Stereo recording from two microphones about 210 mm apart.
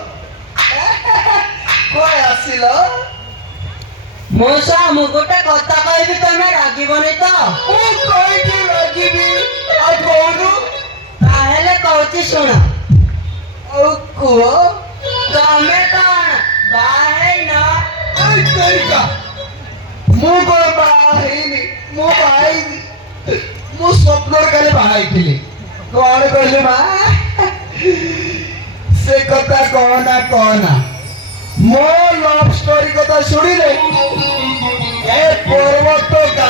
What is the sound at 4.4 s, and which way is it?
A man's voice, 25° right (ahead or behind).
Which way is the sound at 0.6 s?
25° right (ahead or behind).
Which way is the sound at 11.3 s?
25° right (ahead or behind).